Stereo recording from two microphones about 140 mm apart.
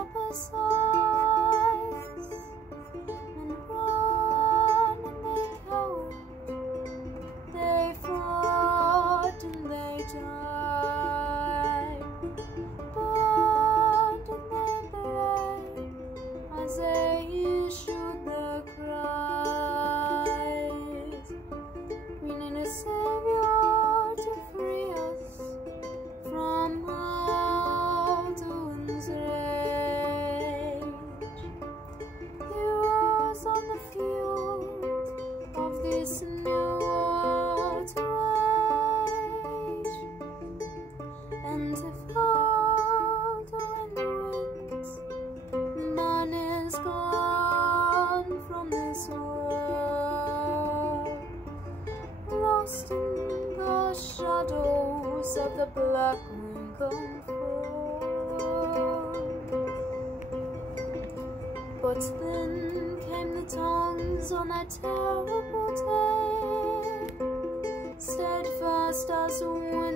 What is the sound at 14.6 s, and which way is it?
Music, 15° left (ahead or behind).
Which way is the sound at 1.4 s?
10° left (ahead or behind).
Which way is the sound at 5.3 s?
15° left (ahead or behind).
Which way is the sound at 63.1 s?
10° left (ahead or behind).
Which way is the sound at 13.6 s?
25° right (ahead or behind).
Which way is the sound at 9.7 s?
10° left (ahead or behind).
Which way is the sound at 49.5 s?
10° left (ahead or behind).